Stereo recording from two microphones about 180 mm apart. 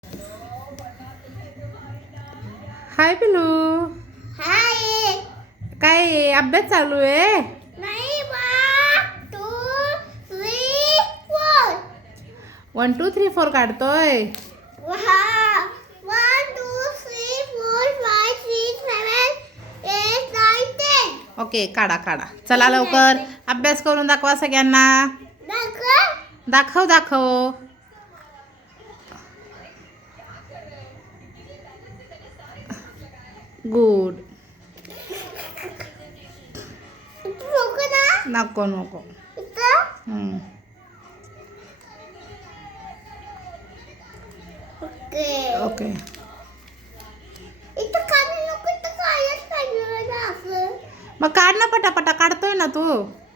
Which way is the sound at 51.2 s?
15° right (ahead or behind).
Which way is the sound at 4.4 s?
10° right (ahead or behind).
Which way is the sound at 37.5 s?
5° right (ahead or behind).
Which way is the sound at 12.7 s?
20° right (ahead or behind).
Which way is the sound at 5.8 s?
15° right (ahead or behind).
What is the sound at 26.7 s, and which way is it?
A woman's voice, 10° right (ahead or behind).